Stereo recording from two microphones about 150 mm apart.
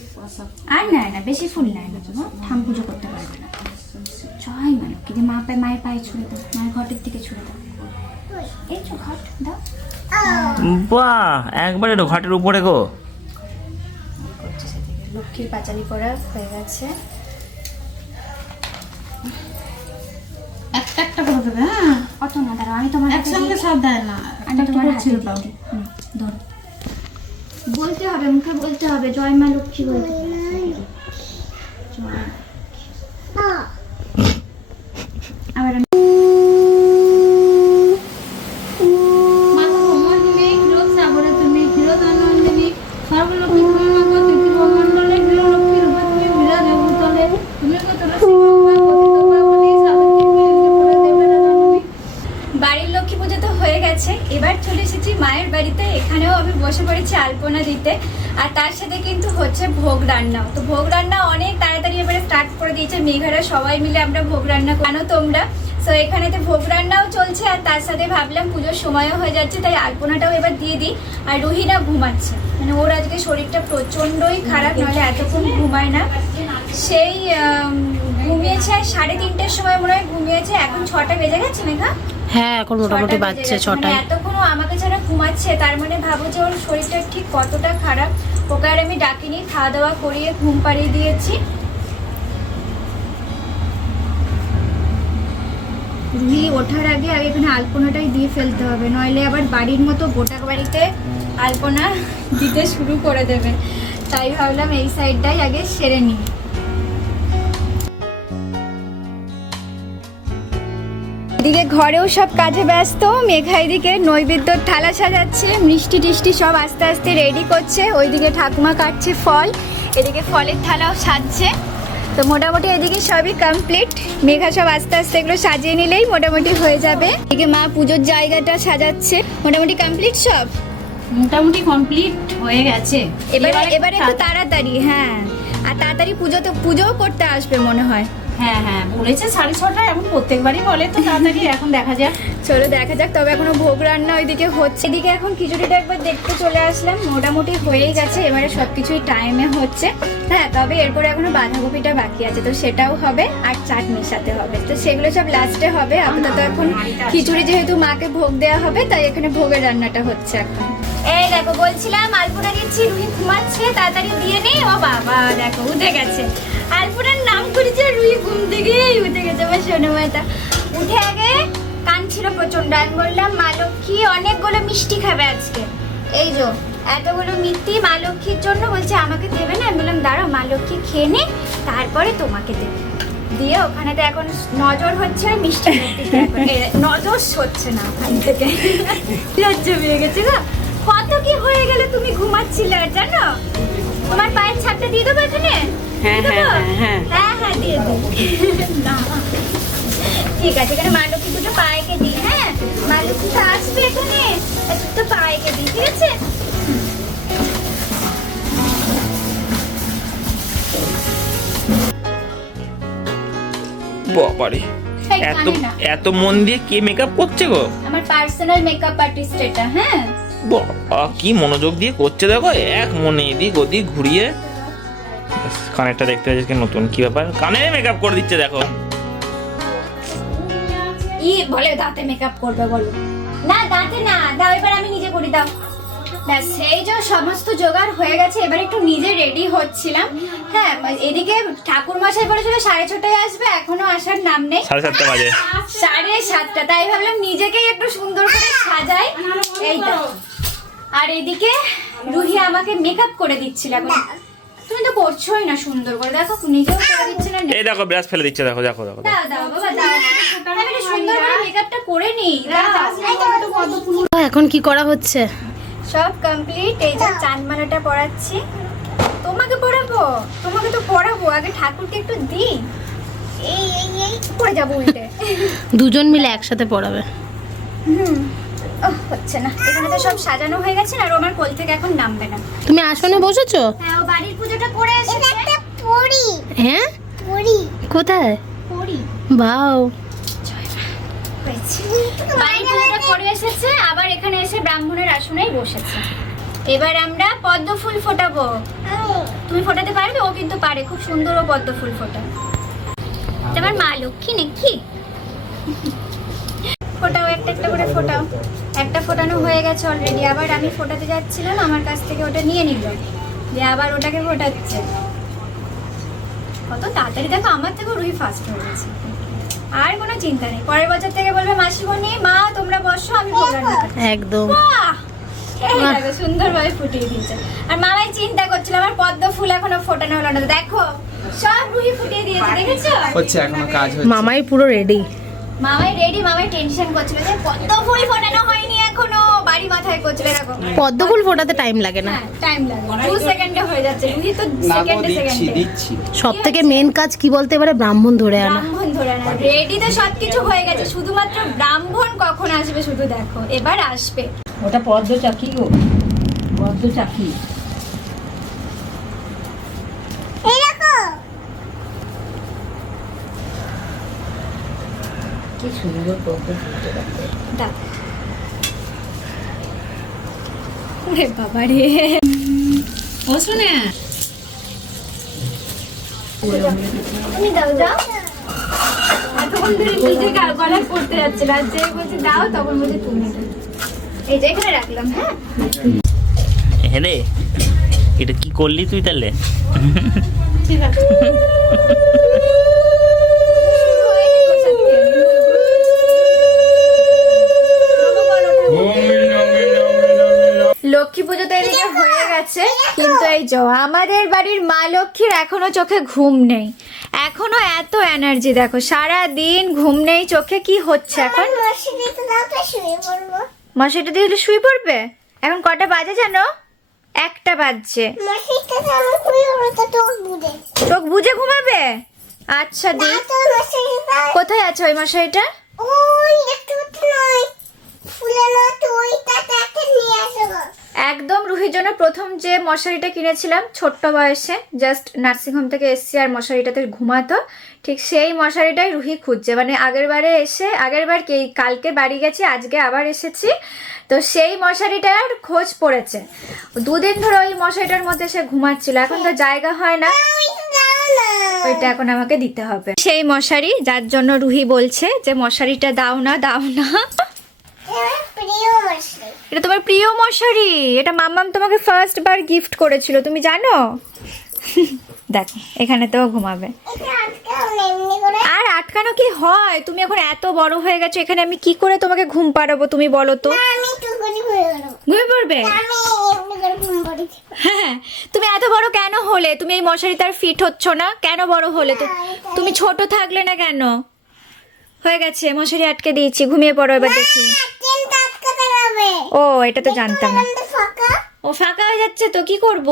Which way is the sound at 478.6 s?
5° right (ahead or behind).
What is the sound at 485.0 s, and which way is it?
A woman's voice, 55° right (ahead or behind).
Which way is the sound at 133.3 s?
75° left (ahead or behind).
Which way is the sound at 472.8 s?
5° right (ahead or behind).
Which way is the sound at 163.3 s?
5° left (ahead or behind).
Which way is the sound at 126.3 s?
30° left (ahead or behind).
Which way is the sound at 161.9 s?
5° left (ahead or behind).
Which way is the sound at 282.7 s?
10° right (ahead or behind).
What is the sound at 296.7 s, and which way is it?
A woman's voice, centre (ahead or behind).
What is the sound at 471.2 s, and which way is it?
Speech, 5° left (ahead or behind).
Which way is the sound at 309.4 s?
5° left (ahead or behind).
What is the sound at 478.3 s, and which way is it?
A woman's voice, 15° right (ahead or behind).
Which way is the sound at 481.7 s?
35° right (ahead or behind).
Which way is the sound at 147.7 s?
75° left (ahead or behind).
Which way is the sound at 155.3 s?
70° left (ahead or behind).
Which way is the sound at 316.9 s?
10° left (ahead or behind).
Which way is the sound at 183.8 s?
5° left (ahead or behind).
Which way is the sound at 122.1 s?
20° left (ahead or behind).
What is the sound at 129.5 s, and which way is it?
A woman's voice, 60° left (ahead or behind).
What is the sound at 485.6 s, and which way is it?
A woman's voice, 30° right (ahead or behind).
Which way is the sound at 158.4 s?
65° left (ahead or behind).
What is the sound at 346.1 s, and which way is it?
A woman's voice, 15° left (ahead or behind).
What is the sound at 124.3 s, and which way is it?
A woman's voice, 10° right (ahead or behind).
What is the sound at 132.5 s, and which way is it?
A woman's voice, 5° left (ahead or behind).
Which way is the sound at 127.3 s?
70° left (ahead or behind).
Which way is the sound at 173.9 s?
5° left (ahead or behind).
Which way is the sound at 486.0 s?
10° left (ahead or behind).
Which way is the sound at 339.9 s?
15° left (ahead or behind).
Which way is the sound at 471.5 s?
25° left (ahead or behind).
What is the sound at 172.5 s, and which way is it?
A woman's voice, 10° left (ahead or behind).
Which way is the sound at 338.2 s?
10° left (ahead or behind).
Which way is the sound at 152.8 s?
70° left (ahead or behind).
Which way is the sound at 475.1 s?
60° right (ahead or behind).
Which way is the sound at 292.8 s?
10° left (ahead or behind).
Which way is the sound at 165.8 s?
Centre (ahead or behind).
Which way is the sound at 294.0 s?
55° left (ahead or behind).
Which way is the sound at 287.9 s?
10° right (ahead or behind).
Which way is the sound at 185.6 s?
Centre (ahead or behind).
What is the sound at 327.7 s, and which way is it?
A woman's voice, 5° left (ahead or behind).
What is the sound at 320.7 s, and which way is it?
A woman's voice, 10° left (ahead or behind).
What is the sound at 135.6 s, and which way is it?
A woman's voice, 70° left (ahead or behind).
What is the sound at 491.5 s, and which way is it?
A woman's voice, 45° right (ahead or behind).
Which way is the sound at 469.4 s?
20° right (ahead or behind).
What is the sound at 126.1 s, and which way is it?
A woman's voice, 15° left (ahead or behind).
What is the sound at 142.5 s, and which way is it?
A woman's voice, 80° left.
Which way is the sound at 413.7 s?
10° left (ahead or behind).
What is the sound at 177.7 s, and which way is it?
A child's voice, 5° right (ahead or behind).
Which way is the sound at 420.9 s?
15° left (ahead or behind).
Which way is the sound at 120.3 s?
Centre (ahead or behind).